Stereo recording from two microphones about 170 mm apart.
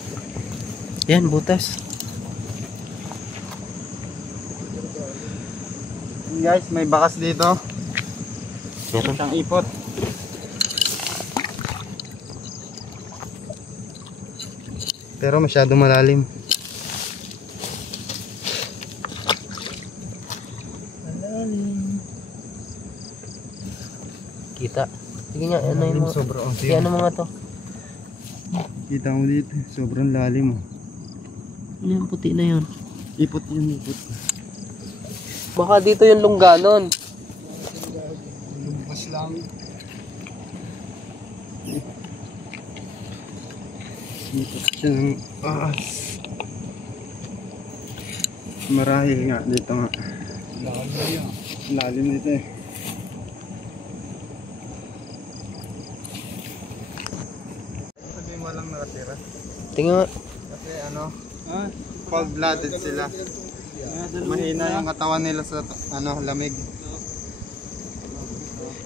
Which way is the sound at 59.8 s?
5° left (ahead or behind).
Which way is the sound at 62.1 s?
35° right (ahead or behind).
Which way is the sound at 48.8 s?
45° left (ahead or behind).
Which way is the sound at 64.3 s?
30° right (ahead or behind).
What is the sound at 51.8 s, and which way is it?
Speech, 35° left (ahead or behind).